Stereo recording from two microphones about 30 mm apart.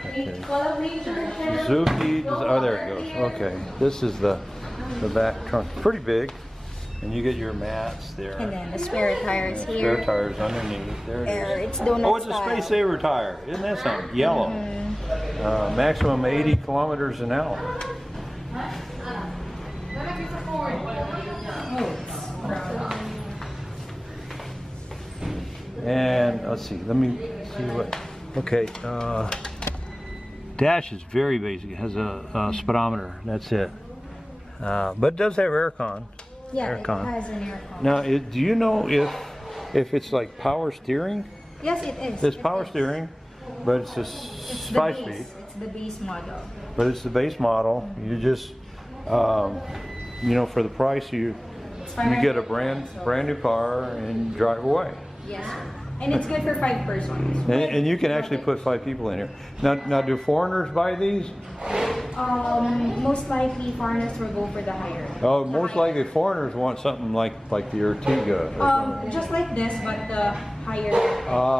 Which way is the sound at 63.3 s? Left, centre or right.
Left.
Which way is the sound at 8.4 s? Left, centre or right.
Centre.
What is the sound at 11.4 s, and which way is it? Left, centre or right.
A man's voice, centre.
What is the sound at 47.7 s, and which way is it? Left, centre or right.
Speech, centre.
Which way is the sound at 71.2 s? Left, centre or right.
Centre.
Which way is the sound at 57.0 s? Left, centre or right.
Centre.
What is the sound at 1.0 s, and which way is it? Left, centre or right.
A man's voice, centre.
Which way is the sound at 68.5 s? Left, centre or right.
Left.